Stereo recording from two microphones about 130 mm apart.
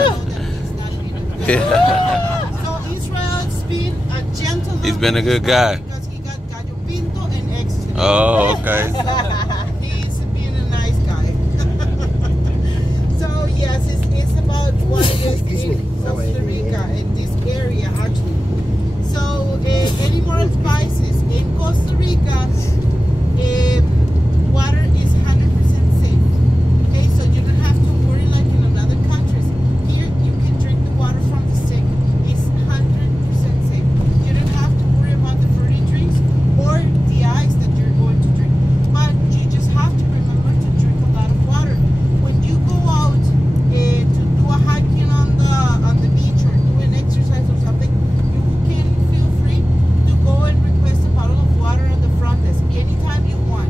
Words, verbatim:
Yeah. So Israel's been a gentleman. He's been a good guy. Because he got Gallo Pinto and eggs today. Oh, okay. So he's been a nice guy. So yes, it's, it's about what it is in Costa Rica, in this area actually. So uh, any more spices in Costa Rica, uh, water is one hundred percent safe. Okay, so you don't have to worry like in other countries. Here you can drink the water from the sink. It's one hundred percent safe. You don't have to worry about the fruity drinks or the ice that you're going to drink. But you just have to remember to drink a lot of water. When you go out uh, to do a hiking on the on the beach or do an exercise or something, you can feel free to go and request a bottle of water at the front desk anytime you want.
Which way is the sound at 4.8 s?
Centre (ahead or behind).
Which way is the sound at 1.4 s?
10° left (ahead or behind).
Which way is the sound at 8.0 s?
10° right (ahead or behind).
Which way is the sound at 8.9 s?
35° left (ahead or behind).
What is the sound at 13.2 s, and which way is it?
Vehicle, 30° left (ahead or behind).